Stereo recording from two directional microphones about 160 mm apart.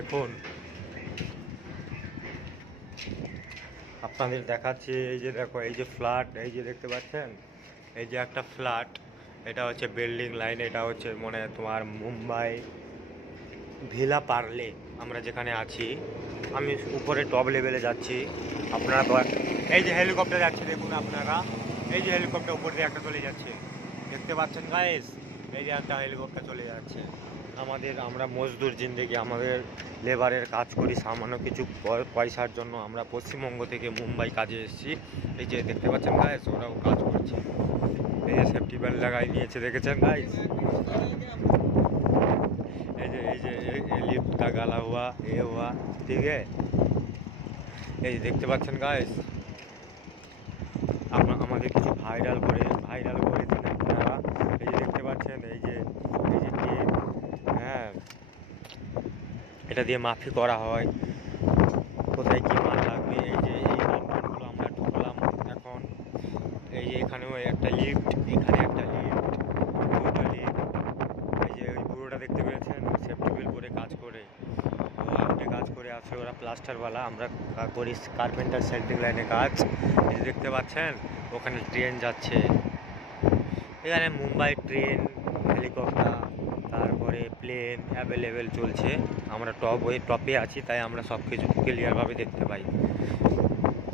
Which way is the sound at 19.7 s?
Centre (ahead or behind).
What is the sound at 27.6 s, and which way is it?
Speech, 45° right (ahead or behind).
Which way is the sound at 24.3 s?
25° right (ahead or behind).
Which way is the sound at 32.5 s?
25° right (ahead or behind).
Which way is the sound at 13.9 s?
25° right (ahead or behind).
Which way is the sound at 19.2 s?
65° left (ahead or behind).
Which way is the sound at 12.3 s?
15° right (ahead or behind).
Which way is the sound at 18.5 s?
50° left (ahead or behind).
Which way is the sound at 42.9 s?
Centre (ahead or behind).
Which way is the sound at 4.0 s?
25° right (ahead or behind).